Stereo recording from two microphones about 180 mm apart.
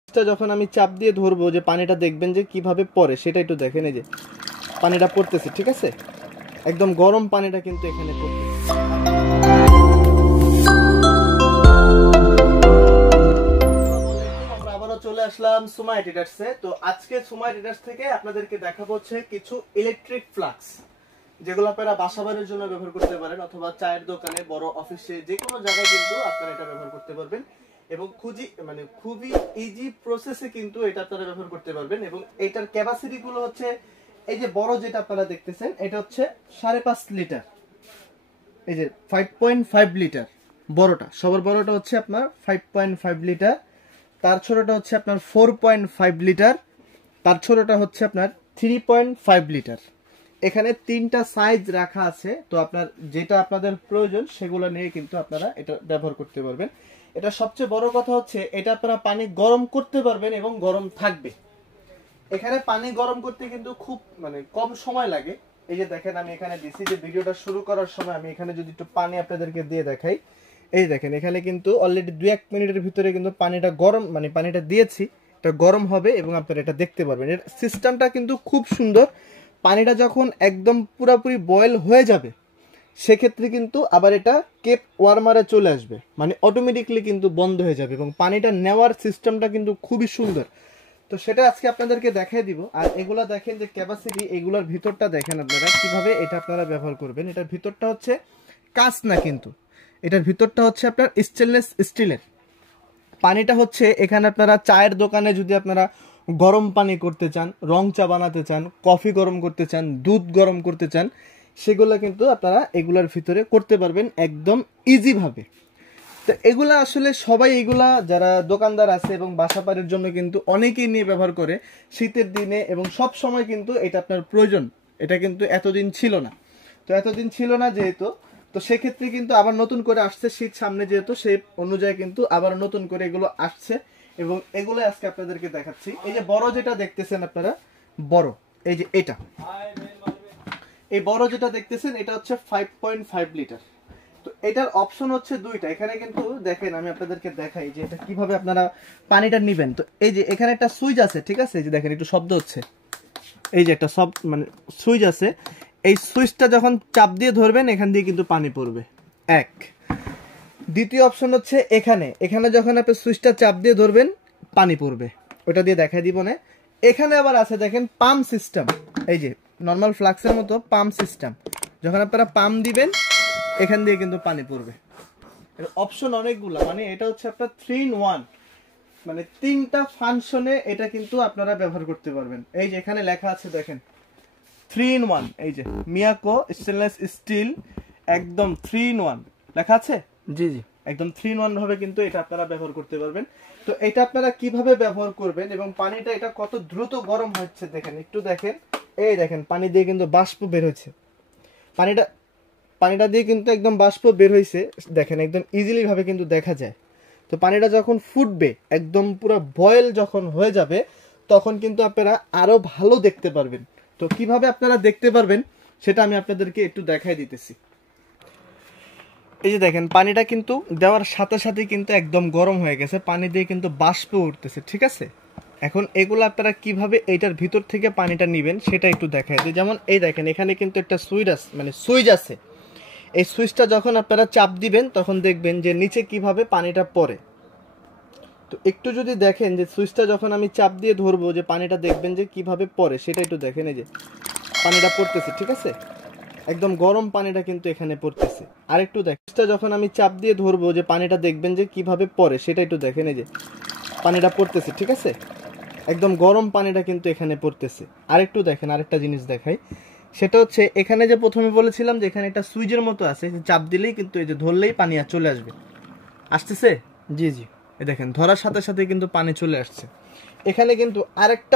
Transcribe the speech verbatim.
যখন আমি চাপ দিয়ে ধরবো যে পানিটা দেখবেন যে কিভাবে পড়ে সেটা একটু দেখেন। এই যে পানিটা পড়তেছে, ঠিক আছে, একদম গরম পানিটা কিন্তু এখানে পড়তেছে। আমরা আবারও চলে আসলাম সুমা এডিটার্সে। তো আজকে সুমা এডিটার্স থেকে আপনাদেরকে দেখাবো হচ্ছে কিছু ইলেকট্রিক ফ্লাক্স, যেগুলো আপনারা বাসাবাড়ির জন্য ব্যবহার করতে পারেন, অথবা চায়ের দোকানে, বড় অফিসে, যে কোনো জায়গায় কিন্তু আপনারা এটা ব্যবহার করতে পারবেন এবং খুবই মানে খুবই ইজি প্রসেসে কিন্তু এটা আপনারা ব্যবহার করতে পারবেন। এবং এটার ক্যাপাসিটি গুলো হচ্ছে, এই যে বড় যেটা আপনারা দেখতেছেন এটা হচ্ছে সাড়ে পাঁচ লিটার, এই যে ফাইভ পয়েন্ট ফাইভ লিটার বড়টা, সবার বড়টা হচ্ছে আপনার ফাইভ পয়েন্ট ফাইভ লিটার, তার ছোটটা হচ্ছে আপনার ফোর পয়েন্ট ফাইভ লিটার, তার ছোটটা হচ্ছে আপনার থ্রি পয়েন্ট ফাইভ লিটার। এখানে তিনটা সাইজ রাখা আছে, তো আপনার যেটা আপনাদের প্রয়োজন সেগুলো নিয়ে কিন্তু আপনারা এটা ব্যবহার করতে পারবেন। এটা সবচেয়ে বড় কথা হচ্ছে এটা আপনারা পানি গরম করতে পারবেন এবং গরম থাকবে। এখানে পানি গরম করতে কিন্তু খুব মানে কম সময় লাগে। এই যে দেখেন আমি এখানে দিছি, যে ভিডিওটা শুরু করার সময় আমি এখানে যদি একটু পানি আপনাদেরকে দিয়ে দেখাই, এই দেখেন এখানে কিন্তু অলরেডি দুই এক মিনিটের ভিতরে কিন্তু পানিটা গরম মানে পানিটা দিয়েছি, এটা গরম হবে এবং আপনারা এটা দেখতে পারবেন। এর সিস্টেমটা কিন্তু খুব সুন্দর। পানিটা যখন একদম পুরোপুরি বয়েল হয়ে যাবে সেক্ষেত্রে কিন্তু আবার এটা কেপ ওয়ার্মারে চলে আসবে, মানে অটোমেটিকলি কিন্তু বন্ধ হয়ে যাবে এবং পানিটা নেওয়ার সিস্টেমটা কিন্তু খুবই সুন্দর। তো সেটা আজকে আপনাদেরকে দেখাই দিব। আর এগুলা দেখেন যে ক্যাপাসিটি, এগুলার ভিতরটা দেখেন আপনারা কিভাবে এটা আপনারা ব্যবহার করবেন। এটার ভিতরটা হচ্ছে কাঁচ না, কিন্তু এটার ভিতরটা হচ্ছে আপনার স্টেনলেস স্টিলের। পানিটা হচ্ছে এখানে আপনারা চায়ের দোকানে যদি আপনারা গরম পানি করতে চান, রং চা বানাতে চান, কফি গরম করতে চান, দুধ গরম করতে চান, সেগুলো কিন্তু আপনারা এগুলার ভিতরে করতে পারবেন একদম ইজিভাবে। তো এগুলা আসলে সবাই এগুলা যারা দোকানদার আছে এবং বাসা বাড়ির জন্য কিন্তু অনেকেই নিয়ে ব্যবহার করে শীতের দিনে, এবং সব সময় কিন্তু এটা আপনার প্রয়োজন। এটা কিন্তু এতদিন ছিল না, তো এতদিন ছিল না যেহেতু, তো সেক্ষেত্রে কিন্তু আবার নতুন করে আসছে শীত সামনে যেহেতু, সেই অনুযায়ী কিন্তু আবার নতুন করে এগুলো আসছে এবং এগুলো আজকে আপনাদেরকে দেখাচ্ছি। এই যে বড় যেটা দেখতেছেন আপনারা, বড় এই যে এটা, এই বড় যেটা দেখতেছেন এটা হচ্ছে ফাইভ পয়েন্ট ফাইভ লিটার। তো এটার অপশন হচ্ছে দুইটা। এখানে কিন্তু দেখেন আমি আপনাদেরকে দেখাই যে এটা কিভাবে আপনারা পানিটা নেবেন। তো এই যে এখানে একটা সুইচ আছে, ঠিক আছে, এই যে দেখেন একটু শব্দ হচ্ছে, এই যে একটা সব মানে সুইচ আছে, এই সুইচটা যখন চাপ দিয়ে ধরবেন এখান দিয়ে কিন্তু পানি পড়বে এক। দ্বিতীয় অপশন হচ্ছে এখানে, এখানে যখন আপনি সুইচটা চাপ দিয়ে ধরবেন পানি পড়বে, ওটা দিয়ে দেখাই দিব না। এখানে আবার আছে দেখেন পাম্প সিস্টেম, এই যে নর্মাল ফ্লাক্সের মতো পাম্প সিস্টেম, যখন আপনারা পাম্প দিবেন এখান দিয়ে কিন্তু পানি পড়বে। এর অপশন অনেকগুলো, মানে এটা হচ্ছে আপনার থ্রি ইন ওয়ান, মানে তিনটা ফাংশনে এটা কিন্তু আপনারা ব্যবহার করতে পারবেন। এই যে এখানে লেখা আছে দেখেন থ্রি ইন ওয়ান, এই যে মিয়াকো স্টেনলেস স্টিল একদম থ্রি ইন ওয়ান লেখা আছে, জি জি একদম থ্রি ইন ওয়ান ভাবে কিন্তু এটা আপনারা ব্যবহার করতে পারবেন। তো এটা আপনারা কিভাবে ব্যবহার করবেন এবং পানিটা এটা কত দ্রুত গরম হচ্ছে দেখেন, একটু দেখেন, এই দেখেন পানি দিয়ে কিন্তু বাষ্প বের হচ্ছে, পানিটা পানিটা দিয়ে কিন্তু একদম বাষ্প বের হয়েছে দেখেন, একদম ইজিলি ভাবে কিন্তু দেখা যায়। তো পানিটা যখন ফুটবে একদম পুরো বয়েল যখন হয়ে যাবে তখন কিন্তু আপনারা আরো ভালো দেখতে পারবেন। তো কিভাবে আপনারা দেখতে পারবেন সেটা আমি আপনাদেরকে একটু দেখাই দিতেছি। এই যে দেখেন পানিটা কিন্তু দেওয়ার সাথে সাথে কিন্তু একদম গরম হয়ে গেছে, পানি দিয়ে কিন্তু বাষ্প উঠতেছে, ঠিক আছে। এখন এগুলো আপনারা কিভাবে এইটার ভিতর থেকে পানিটা নেবেন সেটা একটু দেখাই দিই। যেমন এই দেখেন এখানে কিন্তু একটা সুইচ আছে, মানে সুইচ আছে, এই সুইচটা যখন আপনারা চাপ দিবেন তখন দেখবেন যে নিচে কিভাবে পানিটা পড়ে। তো একটু যদি দেখেন যে সুইচটা যখন আমি চাপ দিয়ে ধরবো যে পানিটা দেখবেন যে কিভাবে পড়ে সেটা একটু দেখেন। এই যে পানিটা পড়তেছে, ঠিক আছে, একদম গরম পানিটা কিন্তু এখানে পড়তেছে। আর একটু দেখেন সুইচটা যখন আমি চাপ দিয়ে ধরবো যে পানিটা দেখবেন যে কিভাবে পড়ে সেটা একটু দেখেন। এই যে পানিটা পড়তেছে, ঠিক আছে, একদম গরম পানিটা কিন্তু এখানে পড়তেছে। আর একটু দেখেন আরেকটা জিনিস দেখাই, সেটা হচ্ছে এখানে যে প্রথমে বলেছিলাম যে এখানে একটা সুইচের মতো আছে, চাপ দিলেই কিন্তু এই যে ধরলেই পানি আর চলে আসবে, আসতেছে, জি জি এই দেখেন ধরার সাথে সাথে কিন্তু পানি চলে আসছে। এখানে কিন্তু আরেকটা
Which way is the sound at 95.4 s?
Centre (ahead or behind).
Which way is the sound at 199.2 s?
35° left (ahead or behind).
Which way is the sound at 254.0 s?
45° left (ahead or behind).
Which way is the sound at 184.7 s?
50° left (ahead or behind).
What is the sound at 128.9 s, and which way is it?
Speech, 55° left (ahead or behind).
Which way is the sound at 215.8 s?
50° left (ahead or behind).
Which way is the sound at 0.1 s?
40° left (ahead or behind).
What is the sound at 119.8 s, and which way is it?
Speech, 50° left (ahead or behind).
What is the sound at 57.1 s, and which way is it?
Speech, 40° left (ahead or behind).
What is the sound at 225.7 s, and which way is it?
Speech, 50° left (ahead or behind).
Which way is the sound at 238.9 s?
40° left (ahead or behind).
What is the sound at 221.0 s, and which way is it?
Speech, 50° left (ahead or behind).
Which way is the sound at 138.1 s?
65° left (ahead or behind).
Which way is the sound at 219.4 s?
35° left (ahead or behind).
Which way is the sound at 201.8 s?
45° left (ahead or behind).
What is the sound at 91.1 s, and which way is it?
Speech, 60° left (ahead or behind).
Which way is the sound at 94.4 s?
50° left (ahead or behind).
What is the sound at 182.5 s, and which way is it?
Speech, 70° left (ahead or behind).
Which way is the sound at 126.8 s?
45° left (ahead or behind).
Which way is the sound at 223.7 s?
65° left (ahead or behind).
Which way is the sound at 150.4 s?
60° left (ahead or behind).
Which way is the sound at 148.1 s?
35° left (ahead or behind).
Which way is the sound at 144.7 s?
20° left (ahead or behind).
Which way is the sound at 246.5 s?
40° left (ahead or behind).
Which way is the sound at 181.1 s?
65° left (ahead or behind).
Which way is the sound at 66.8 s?
Centre (ahead or behind).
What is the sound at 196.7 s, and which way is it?
Speech, 5° left (ahead or behind).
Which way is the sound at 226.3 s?
50° left (ahead or behind).